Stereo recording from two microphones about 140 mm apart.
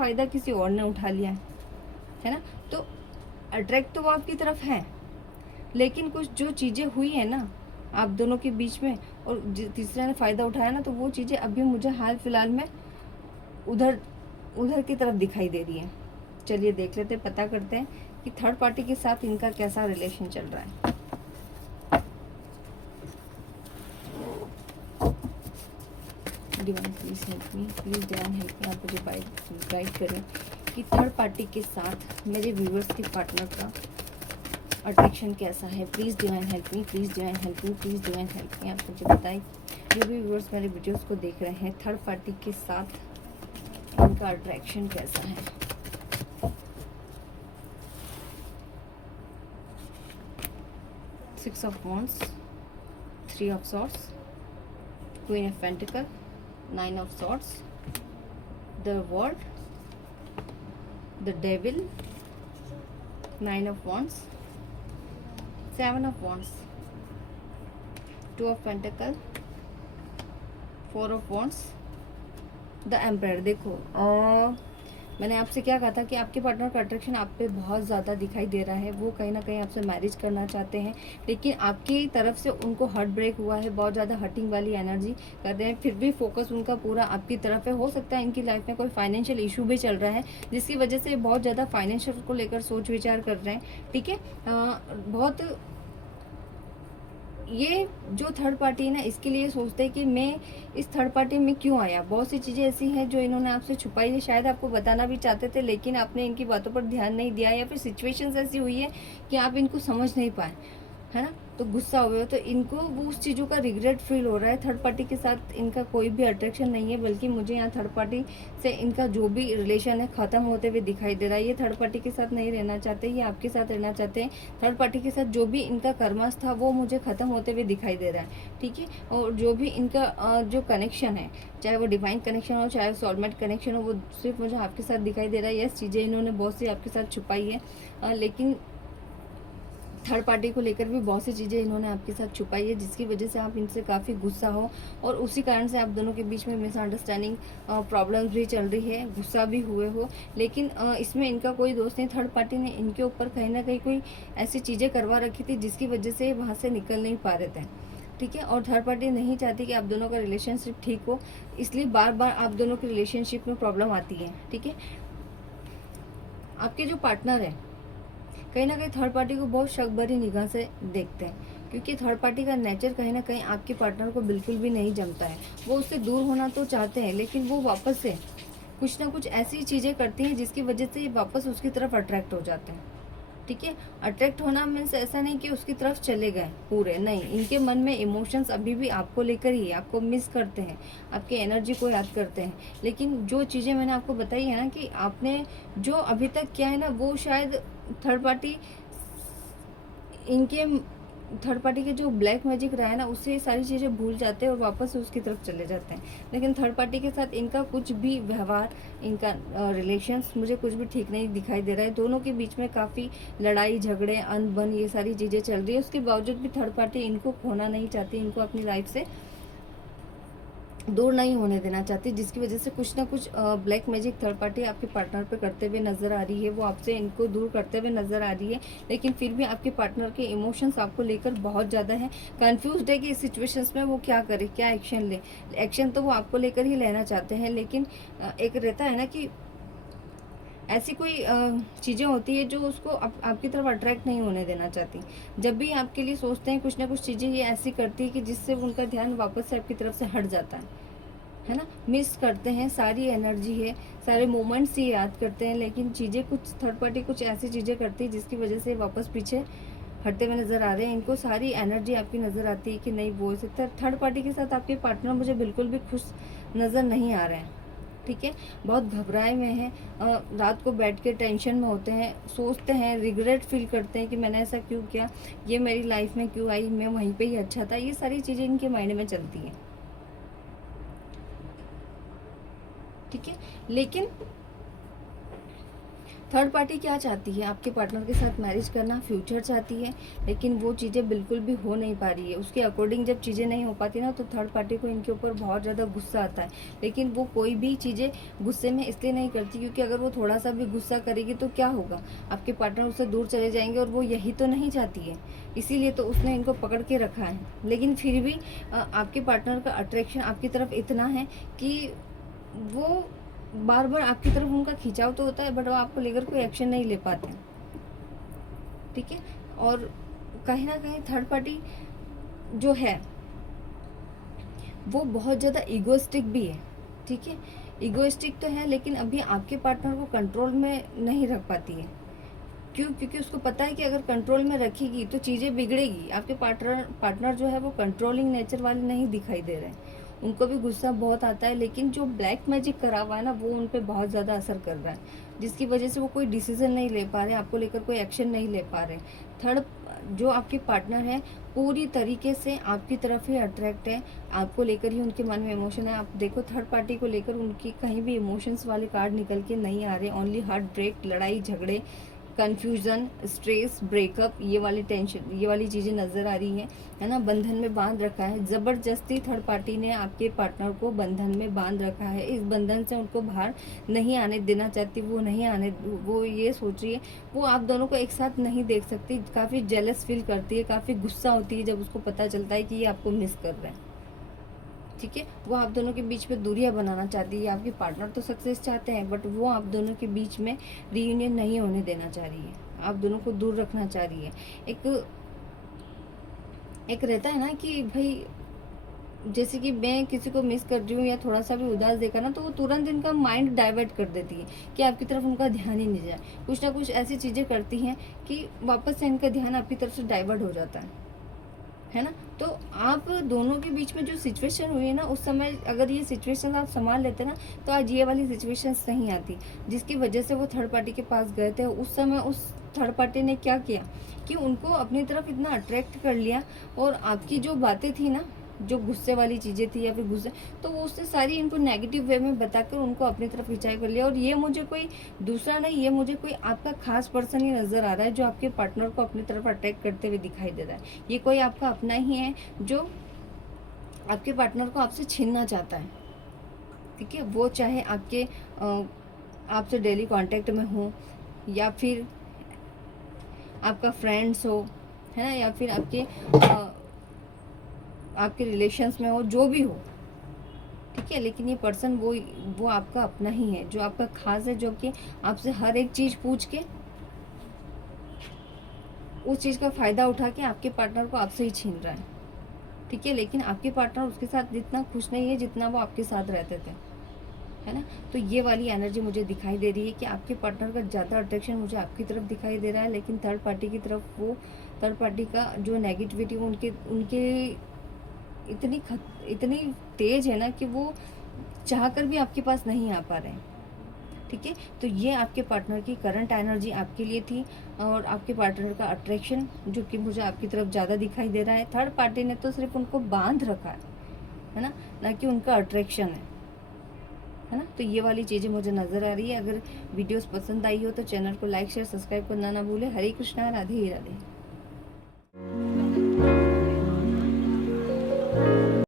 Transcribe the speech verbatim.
फ़ायदा किसी और ने उठा लिया है ना। तो अट्रैक्ट तो वो आपकी तरफ है, लेकिन कुछ जो चीज़ें हुई है ना आप दोनों के बीच में और तीसरे ने फ़ायदा उठाया ना, तो वो चीज़ें अभी मुझे हाल फिलहाल में उधर उधर की तरफ दिखाई दे रही हैं। चलिए देख लेते हैं, पता करते हैं कि थर्ड पार्टी के साथ इनका कैसा रिलेशन चल रहा है। Divine please help me, please divine help me, आप मुझे गाइड करें कि थर्ड पार्टी के साथ मेरे व्यूअर्स के पार्टनर का अट्रैक्शन कैसा है। Please divine help me, please divine help me, please divine help me, आप मुझे बताएं। जो भी व्यूअर्स मेरे वीडियोस को देख रहे हैं, थर्ड पार्टी के साथ इनका अट्रैक्शन कैसा है। Six of wands, three of swords, queen of pentacle, nine of swords, the world, the devil, nine of wands, seven of wands, two of pentacle, four of wands, the emperor। देखो आ, मैंने आपसे क्या कहा था कि आपके पार्टनर का attraction आप पे बहुत ज़्यादा दिखाई दे रहा है। वो कहीं ना कहीं आपसे मैरिज करना चाहते हैं, लेकिन आपकी तरफ से उनको हार्ट ब्रेक हुआ है, बहुत ज़्यादा हर्टिंग वाली एनर्जी कर रहे हैं। फिर भी फोकस उनका पूरा आपकी तरफ है। हो सकता है इनकी लाइफ में कोई फाइनेंशियल इशू भी चल रहा है, जिसकी वजह से बहुत ज़्यादा फाइनेंशियल को लेकर सोच विचार कर रहे हैं। ठीक है, बहुत ये जो थर्ड पार्टी है ना, इसके लिए सोचते हैं कि मैं इस थर्ड पार्टी में क्यों आया। बहुत सी चीज़ें ऐसी हैं जो इन्होंने आपसे छुपाई है, शायद आपको बताना भी चाहते थे, लेकिन आपने इनकी बातों पर ध्यान नहीं दिया, या फिर सिचुएशंस ऐसी हुई है कि आप इनको समझ नहीं पाए, है ना। तो गुस्सा हुए हो, तो इनको वो उस चीज़ों का रिग्रेट फील हो रहा है। थर्ड पार्टी के साथ इनका कोई भी अट्रैक्शन नहीं है, बल्कि मुझे यहाँ थर्ड पार्टी से इनका जो भी रिलेशन है ख़त्म होते हुए दिखाई दे रहा है। ये थर्ड पार्टी के साथ नहीं रहना चाहते, ये आपके साथ रहना चाहते हैं। थर्ड पार्टी के साथ जो भी इनका कर्मस था वो मुझे ख़त्म होते हुए दिखाई दे रहा है। ठीक है, और जो भी इनका जो कनेक्शन है, चाहे वो डिवाइन कनेक्शन हो, चाहे सोलमेट कनेक्शन हो, वो सिर्फ मुझे आपके साथ दिखाई दे रहा है। यस, चीज़ें इन्होंने बहुत सी आपके साथ छुपाई है, लेकिन थर्ड पार्टी को लेकर भी बहुत सी चीज़ें इन्होंने आपके साथ छुपाई है, जिसकी वजह से आप इनसे काफ़ी गुस्सा हो, और उसी कारण से आप दोनों के बीच में मिसअंडरस्टैंडिंग प्रॉब्लम्स भी चल रही है, गुस्सा भी हुए हो। लेकिन इसमें इनका कोई दोस्त नहीं। थर्ड पार्टी ने इनके ऊपर कहीं ना कहीं कोई ऐसी चीज़ें करवा रखी थी, जिसकी वजह से वहाँ से निकल नहीं पा रहे थे। ठीक है, और थर्ड पार्टी नहीं चाहती कि आप दोनों का रिलेशनशिप ठीक हो, इसलिए बार बार आप दोनों के रिलेशनशिप में प्रॉब्लम आती है। ठीक है, आपके जो पार्टनर है कहीं ना कहीं थर्ड पार्टी को बहुत शक भरी निगाह से देखते हैं, क्योंकि थर्ड पार्टी का नेचर कहीं ना कहीं आपके पार्टनर को बिल्कुल भी नहीं जमता है। वो उससे दूर होना तो चाहते हैं, लेकिन वो वापस से कुछ ना कुछ ऐसी चीज़ें करती हैं जिसकी वजह से वापस उसकी तरफ अट्रैक्ट हो जाते हैं। ठीक है, अट्रैक्ट होना मीन्स ऐसा नहीं कि उसकी तरफ चले गए पूरे, नहीं, इनके मन में इमोशंस अभी भी आपको लेकर ही, आपको मिस करते हैं, आपकी एनर्जी को याद करते हैं। लेकिन जो चीज़ें मैंने आपको बताई है ना, कि आपने जो अभी तक किया है ना, वो शायद थर्ड पार्टी इनके थर्ड पार्टी के जो ब्लैक मैजिक रहा है ना, उससे सारी चीज़ें भूल जाते हैं और वापस उसकी तरफ चले जाते हैं। लेकिन थर्ड पार्टी के साथ इनका कुछ भी व्यवहार, इनका रिलेशंस मुझे कुछ भी ठीक नहीं दिखाई दे रहा है। दोनों के बीच में काफ़ी लड़ाई झगड़े, अनबन, ये सारी चीज़ें चल रही है। उसके बावजूद भी थर्ड पार्टी इनको खोना नहीं चाहती, इनको अपनी लाइफ से दूर नहीं होने देना चाहती, जिसकी वजह से कुछ ना कुछ ब्लैक मैजिक थर्ड पार्टी आपके पार्टनर पे करते हुए नज़र आ रही है। वो आपसे इनको दूर करते हुए नज़र आ रही है, लेकिन फिर भी आपके पार्टनर के इमोशंस आपको लेकर बहुत ज़्यादा है, कंफ्यूज्ड है कि इस सिचुएशंस में वो क्या करे, क्या एक्शन ले। एक्शन तो वो आपको लेकर ही लेना चाहते हैं, लेकिन एक रहता है ना कि ऐसी कोई चीज़ें होती है जो उसको आप, आपकी तरफ अट्रैक्ट नहीं होने देना चाहती। जब भी आपके लिए सोचते हैं, कुछ ना कुछ चीज़ें ये ऐसी करती है कि जिससे उनका ध्यान वापस से आपकी तरफ से हट जाता है, है ना। मिस करते हैं, सारी एनर्जी है, सारे मोमेंट्स ही याद करते हैं, लेकिन चीज़ें कुछ थर्ड पार्टी कुछ ऐसी चीज़ें करती है जिसकी वजह से वापस पीछे हटते हुए नज़र आ रहे हैं। इनको सारी एनर्जी आपकी नज़र आती है कि नहीं, वो सकता है थर्ड पार्टी के साथ आपके पार्टनर मुझे बिल्कुल भी खुश नज़र नहीं आ रहे हैं। ठीक है, बहुत घबराए हुए हैं, रात को बैठ के टेंशन में होते हैं, सोचते हैं, रिग्रेट फील करते हैं कि मैंने ऐसा क्यों किया, ये मेरी लाइफ में क्यों आई, मैं वहीं पे ही अच्छा था। ये सारी चीज़ें इनके माइंड में चलती हैं। ठीक है, लेकिन थर्ड पार्टी क्या चाहती है? आपके पार्टनर के साथ मैरिज करना, फ्यूचर चाहती है, लेकिन वो चीज़ें बिल्कुल भी हो नहीं पा रही है। उसके अकॉर्डिंग जब चीज़ें नहीं हो पाती ना, तो थर्ड पार्टी को इनके ऊपर बहुत ज़्यादा गुस्सा आता है। लेकिन वो कोई भी चीज़ें गुस्से में इसलिए नहीं करती क्योंकि अगर वो थोड़ा सा भी गुस्सा करेगी तो क्या होगा, आपके पार्टनर उससे दूर चले जाएंगे, और वो यही तो नहीं चाहती है, इसीलिए तो उसने इनको पकड़ के रखा है। लेकिन फिर भी आपके पार्टनर का अट्रैक्शन आपकी तरफ इतना है कि वो बार बार आपकी तरफ उनका खिंचाव तो होता है, बट वो आपको लेकर कोई एक्शन नहीं ले पाते। ठीक है, और कहीं ना कहीं थर्ड पार्टी जो है वो बहुत ज़्यादा ईगोइस्टिक भी है। ठीक है, ईगोइस्टिक तो है, लेकिन अभी आपके पार्टनर को कंट्रोल में नहीं रख पाती है। क्यों? क्योंकि उसको पता है कि अगर कंट्रोल में रखेगी तो चीज़ें बिगड़ेगी। आपके पार्टनर पार्टनर जो है वो कंट्रोलिंग नेचर वाले नहीं दिखाई दे रहे हैं। उनको भी गुस्सा बहुत आता है, लेकिन जो ब्लैक मैजिक करा हुआ है ना, वो उन पे बहुत ज़्यादा असर कर रहा है, जिसकी वजह से वो कोई डिसीजन नहीं ले पा रहे, आपको लेकर कोई एक्शन नहीं ले पा रहे। थर्ड जो आपके पार्टनर है पूरी तरीके से आपकी तरफ ही अट्रैक्ट है, आपको लेकर ही उनके मन में इमोशन है। आप देखो, थर्ड पार्टी को लेकर उनकी कहीं भी इमोशंस वाले कार्ड निकल के नहीं आ रहे। ओनली हार्ट ब्रेक, लड़ाई झगड़े, कन्फ्यूज़न, स्ट्रेस, ब्रेकअप, ये वाली टेंशन, ये वाली चीज़ें नज़र आ रही हैं, है ना। बंधन में बांध रखा है, ज़बरदस्ती थर्ड पार्टी ने आपके पार्टनर को बंधन में बांध रखा है। इस बंधन से उनको बाहर नहीं आने देना चाहती, वो नहीं आने, वो ये सोच रही है वो आप दोनों को एक साथ नहीं देख सकती। काफ़ी जेलस फील करती है, काफ़ी गुस्सा होती है जब उसको पता चलता है कि ये आपको मिस कर रहा है। ठीक है, वो आप दोनों के बीच में दूरियां बनाना चाहती है। आपके पार्टनर तो सक्सेस चाहते हैं, बट वो आप दोनों के बीच में रीयूनियन नहीं होने देना चाह रही है, आप दोनों को दूर रखना चाह रही है। एक एक रहता है ना कि भाई जैसे कि मैं किसी को मिस कर रही हूँ या थोड़ा सा भी उदास देखा ना, तो वो तुरंत इनका माइंड डाइवर्ट कर देती है कि आपकी तरफ उनका ध्यान ही नहीं जाए। कुछ ना कुछ ऐसी चीज़ें करती हैं कि वापस से इनका ध्यान आपकी तरफ से डाइवर्ट हो जाता है, है ना। तो आप दोनों के बीच में जो सिचुएशन हुई है ना, उस समय अगर ये सिचुएशन आप संभाल लेते ना, तो आज ये वाली सिचुएशन नहीं आती, जिसकी वजह से वो थर्ड पार्टी के पास गए थे। उस समय उस थर्ड पार्टी ने क्या किया कि उनको अपनी तरफ इतना अट्रैक्ट कर लिया, और आपकी जो बातें थी ना, जो गुस्से वाली चीज़ें थी या फिर गुस्से, तो वो उससे सारी इनको नेगेटिव वे में बताकर उनको अपनी तरफ खिंचाई कर लिया। और ये मुझे कोई दूसरा नहीं, ये मुझे कोई आपका खास पर्सन ही नज़र आ रहा है जो आपके पार्टनर को अपनी तरफ अट्रैक्ट करते हुए दिखाई दे रहा है। ये कोई आपका अपना ही है जो आपके पार्टनर को आपसे छीनना चाहता है। ठीक है, वो चाहे आपके आपसे डेली कॉन्टेक्ट में हो, या फिर आपका फ्रेंड्स हो, है ना, या फिर आपके आ, आपके रिलेशंस में हो, जो भी हो। ठीक है, लेकिन ये पर्सन वो वो आपका अपना ही है, जो आपका खास है, जो कि आपसे हर एक चीज़ पूछ के उस चीज़ का फ़ायदा उठा के आपके पार्टनर को आपसे ही छीन रहा है। ठीक है, लेकिन आपके पार्टनर उसके साथ इतना खुश नहीं है जितना वो आपके साथ रहते थे, है ना। तो ये वाली एनर्जी मुझे दिखाई दे रही है कि आपके पार्टनर का ज़्यादा अट्रैक्शन मुझे आपकी तरफ दिखाई दे रहा है, लेकिन थर्ड पार्टी की तरफ वो थर्ड पार्टी का जो नेगेटिविटी उनके उनके इतनी खत इतनी तेज है ना कि वो चाहकर भी आपके पास नहीं आ पा रहे हैं। ठीक है, तो ये आपके पार्टनर की करंट एनर्जी आपके लिए थी, और आपके पार्टनर का अट्रैक्शन जो कि मुझे आपकी तरफ ज़्यादा दिखाई दे रहा है। थर्ड पार्टी ने तो सिर्फ उनको बांध रखा है, है ना, ना कि उनका अट्रैक्शन है, है ना। तो ये वाली चीज़ें मुझे नज़र आ रही है। अगर वीडियोस पसंद आई हो तो चैनल को लाइक शेयर सब्सक्राइब करना ना भूले। हरे कृष्णा, राधे राधे।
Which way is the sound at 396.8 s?
55° right (ahead or behind).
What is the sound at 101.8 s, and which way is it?
Speech, 55° right (ahead or behind).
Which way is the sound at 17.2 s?
55° right (ahead or behind).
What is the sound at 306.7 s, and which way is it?
A woman's voice, 50° right (ahead or behind).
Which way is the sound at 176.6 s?
60° right (ahead or behind).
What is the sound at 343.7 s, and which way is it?
A woman's voice, 50° right (ahead or behind).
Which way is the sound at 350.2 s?
55° right (ahead or behind).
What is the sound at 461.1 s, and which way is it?
A woman's voice, 55° right (ahead or behind).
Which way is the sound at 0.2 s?
45° right (ahead or behind).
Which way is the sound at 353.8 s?
55° right (ahead or behind).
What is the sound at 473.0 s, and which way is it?
A woman's voice, 50° right (ahead or behind).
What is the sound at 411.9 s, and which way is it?
A woman's voice, 55° right (ahead or behind).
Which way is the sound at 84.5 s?
45° right (ahead or behind).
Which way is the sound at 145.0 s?
50° right (ahead or behind).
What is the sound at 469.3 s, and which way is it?
A woman's voice, 50° right (ahead or behind).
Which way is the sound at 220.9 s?
55° right (ahead or behind).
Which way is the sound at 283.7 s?
50° right (ahead or behind).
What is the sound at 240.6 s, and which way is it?
A woman's voice, 50° right (ahead or behind).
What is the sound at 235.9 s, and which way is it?
A woman's voice, 55° right (ahead or behind).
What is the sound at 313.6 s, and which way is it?
A woman's voice, 50° right (ahead or behind).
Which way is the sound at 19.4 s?
45° right (ahead or behind).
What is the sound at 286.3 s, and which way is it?
Speech, 55° right (ahead or behind).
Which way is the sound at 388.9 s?
50° right (ahead or behind).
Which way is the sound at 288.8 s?
50° right (ahead or behind).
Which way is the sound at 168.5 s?
55° right (ahead or behind).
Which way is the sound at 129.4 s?
50° right (ahead or behind).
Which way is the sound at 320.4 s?
65° right (ahead or behind).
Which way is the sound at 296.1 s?
55° right (ahead or behind).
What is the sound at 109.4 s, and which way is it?
A woman's voice, 50° right (ahead or behind).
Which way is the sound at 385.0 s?
60° right (ahead or behind).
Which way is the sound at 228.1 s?
55° right (ahead or behind).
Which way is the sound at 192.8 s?
55° right (ahead or behind).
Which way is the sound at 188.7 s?
60° right (ahead or behind).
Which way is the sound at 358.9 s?
55° right (ahead or behind).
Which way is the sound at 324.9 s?
50° right (ahead or behind).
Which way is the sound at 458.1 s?
50° right (ahead or behind).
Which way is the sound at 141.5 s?
50° right (ahead or behind).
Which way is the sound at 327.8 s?
55° right (ahead or behind).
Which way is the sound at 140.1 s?
50° right (ahead or behind).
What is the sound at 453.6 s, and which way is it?
A woman's voice, 50° right (ahead or behind).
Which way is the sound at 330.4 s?
60° right (ahead or behind).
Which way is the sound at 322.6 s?
55° right (ahead or behind).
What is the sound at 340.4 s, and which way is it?
A woman's voice, 55° right (ahead or behind).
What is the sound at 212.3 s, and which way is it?
A woman's voice, 55° right (ahead or behind).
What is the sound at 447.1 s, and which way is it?
Speech, 55° right (ahead or behind).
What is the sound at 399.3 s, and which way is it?
A woman's voice, 50° right (ahead or behind).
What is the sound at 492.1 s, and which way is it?
A woman's voice, 45° right (ahead or behind).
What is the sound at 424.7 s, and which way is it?
A woman's voice, 55° right (ahead or behind).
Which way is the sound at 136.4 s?
50° right (ahead or behind).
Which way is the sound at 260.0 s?
55° right (ahead or behind).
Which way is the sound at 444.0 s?
50° right (ahead or behind).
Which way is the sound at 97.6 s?
50° right (ahead or behind).